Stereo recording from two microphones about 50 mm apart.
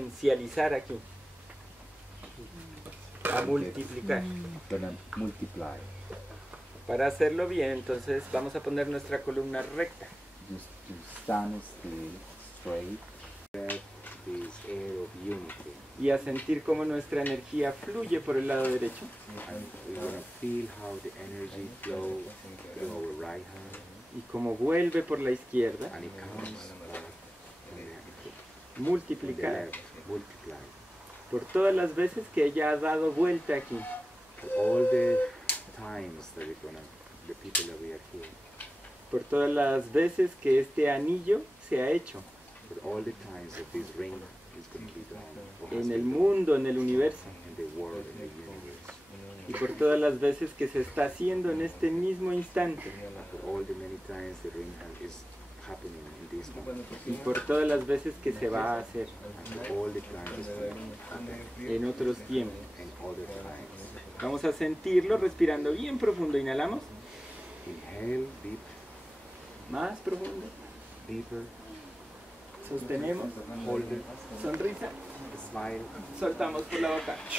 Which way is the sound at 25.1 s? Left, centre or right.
Right.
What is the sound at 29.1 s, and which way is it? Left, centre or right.
Speech, right.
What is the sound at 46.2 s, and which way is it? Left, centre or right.
Speech, right.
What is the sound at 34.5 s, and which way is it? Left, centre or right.
Speech, left.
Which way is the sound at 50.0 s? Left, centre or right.
Centre.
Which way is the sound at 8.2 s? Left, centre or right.
Right.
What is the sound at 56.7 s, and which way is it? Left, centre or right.
Speech, left.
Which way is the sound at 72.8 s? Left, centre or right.
Right.